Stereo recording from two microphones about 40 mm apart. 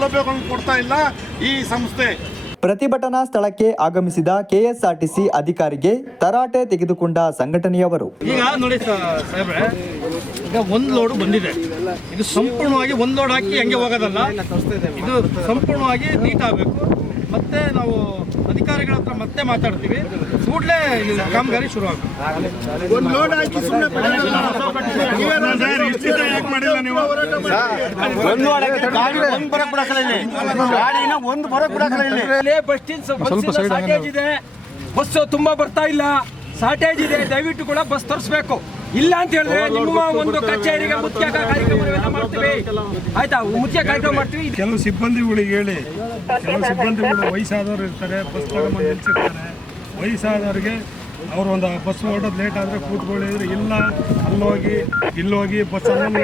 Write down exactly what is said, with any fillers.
ಸೌಲಭ್ಯಗಳನ್ನು ಕೊಡ್ತಾ ಇಲ್ಲ ಈ ಸಂಸ್ಥೆ. ಪ್ರತಿಭಟನಾ ಸ್ಥಳಕ್ಕೆ ಆಗಮಿಸಿದ ಕೆಎಸ್ಆರ್ಟಿಸಿ ಅಧಿಕಾರಿಗೆ ತರಾಟೆ ತೆಗೆದುಕೊಂಡ ಸಂಘಟನೆಯವರು, ಈಗ ನೋಡಿ ಸಾಹೇಬ್ರೆ, ಈಗ ಒಂದು ಲೋಡ್ ಬಂದಿದೆ, ಇದು ಸಂಪೂರ್ಣವಾಗಿ ಒಂದು ಲೋಡ್ ಹಾಕಿ ಹಂಗೆ ಹೋಗೋದಲ್ಲ, ಇದು ಸಂಪೂರ್ಣವಾಗಿ ನೀಟ್ ಆಗಬೇಕು. ಮತ್ತೆ ನಾವು ಅಧಿಕಾರಿಗಳ ಹತ್ರ ಮತ್ತೆ ಮಾತಾಡ್ತೀವಿ, ಕೂಡಲೇ ಕಾಮಗಾರಿ ಶುರು ಆಗಬೇಕು. ಒಂದು ಲೋಡ್ ಹಾಕಿ ಸುಮ್ಮನೆ ಬಸ್ ತುಂಬಾ ಬರ್ತಾ ಇಲ್ಲ, ಶಾರ್ಟೇಜ್ ಇದೆ, ದಯವಿಟ್ಟು ಕೂಡ ಬಸ್ ತರಿಸಬೇಕು. ಇಲ್ಲ ಅಂತ ಹೇಳಿದ್ರೆ ನಿಮ್ಮ ಒಂದು ಕಚೇರಿಗೆ ಮುಖ್ಯ ಕಾರ್ಯಕ್ರಮ ಮಾಡ್ತೀವಿ, ಆಯ್ತಾ? ಮುಖ್ಯ ಕಾರ್ಯಕ್ರಮ ಮಾಡ್ತೀವಿ. ಕೆಲವು ಸಿಬ್ಬಂದಿಗಳಿಗೆ ಹೇಳಿ, ಕೆಲವು ಸಿಬ್ಬಂದಿಗಳು ವಯಸ್ಸಾದವರು ಇರ್ತಾರೆ, ಬಸ್ ತಗೊಂಡು ನಿಲ್ಸಿರ್ತಾರೆ. ವಯಸ್ಸಾದವ್ರಿಗೆ ಅವರು ಒಂದು ಬಸ್ ಹೊರಡೋದು ಲೇಟ್ ಆದರೆ ಕೂತ್ಕೊಳ್ಳಿದ್ರೆ ಇಲ್ಲ, ಅಲ್ಲೋಗಿ ಇಲ್ಲೋಗಿ ಬಸ್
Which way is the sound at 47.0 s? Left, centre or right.
Centre.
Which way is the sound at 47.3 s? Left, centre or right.
Centre.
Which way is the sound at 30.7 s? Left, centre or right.
Left.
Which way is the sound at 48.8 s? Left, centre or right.
Centre.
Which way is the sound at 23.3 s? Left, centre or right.
Left.